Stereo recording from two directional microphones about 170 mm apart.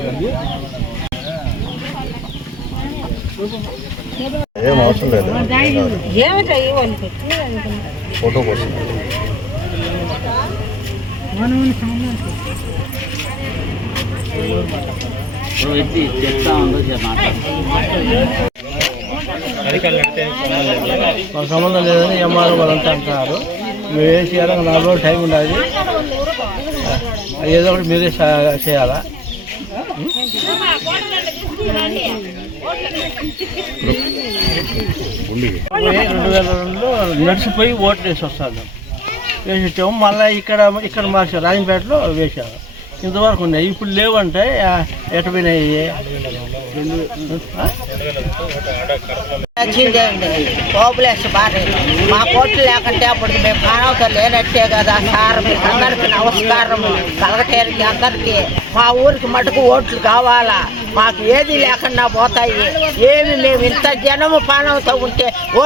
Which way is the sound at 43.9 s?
15° right (ahead or behind).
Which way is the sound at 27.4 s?
20° right (ahead or behind).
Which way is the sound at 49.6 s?
25° right (ahead or behind).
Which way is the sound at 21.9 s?
20° right (ahead or behind).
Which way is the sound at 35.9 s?
30° right (ahead or behind).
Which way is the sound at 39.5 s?
20° right (ahead or behind).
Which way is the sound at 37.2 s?
15° right (ahead or behind).